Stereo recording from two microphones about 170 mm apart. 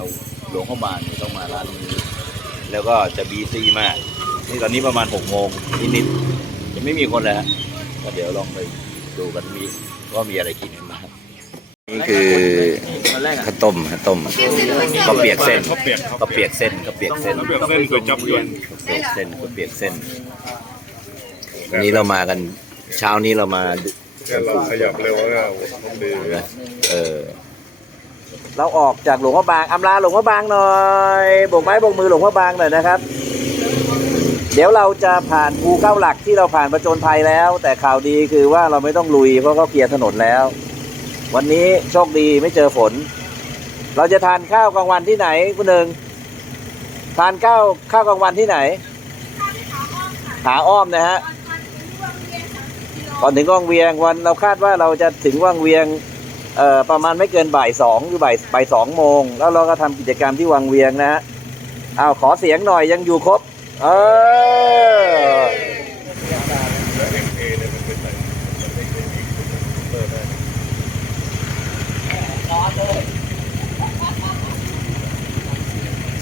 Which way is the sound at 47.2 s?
5° right (ahead or behind).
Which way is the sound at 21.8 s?
5° right (ahead or behind).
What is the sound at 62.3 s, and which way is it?
Speech, 10° right (ahead or behind).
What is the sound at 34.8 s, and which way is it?
Speech, 5° right (ahead or behind).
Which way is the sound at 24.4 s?
75° left (ahead or behind).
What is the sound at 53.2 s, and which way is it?
Speech, 5° right (ahead or behind).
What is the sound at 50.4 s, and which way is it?
Speech, 5° right (ahead or behind).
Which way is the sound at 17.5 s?
40° left (ahead or behind).